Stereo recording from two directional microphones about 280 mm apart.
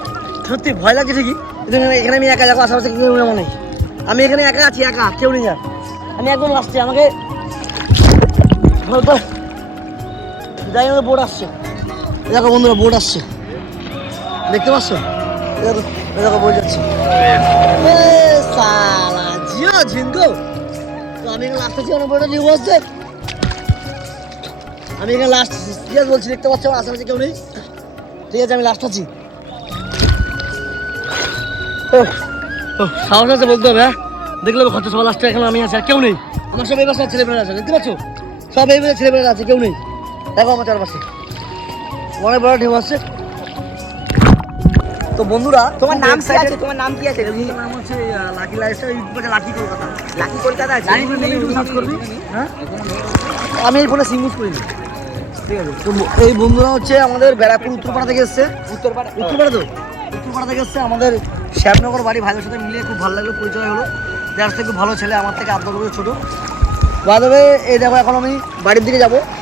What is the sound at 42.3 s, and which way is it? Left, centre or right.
A man's voice, right.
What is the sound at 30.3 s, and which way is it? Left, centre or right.
Music, centre.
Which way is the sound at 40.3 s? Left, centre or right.
Right.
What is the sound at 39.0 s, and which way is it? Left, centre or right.
A man's voice, centre.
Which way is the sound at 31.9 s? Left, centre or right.
Centre.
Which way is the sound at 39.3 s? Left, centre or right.
Centre.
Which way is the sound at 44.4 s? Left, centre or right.
Centre.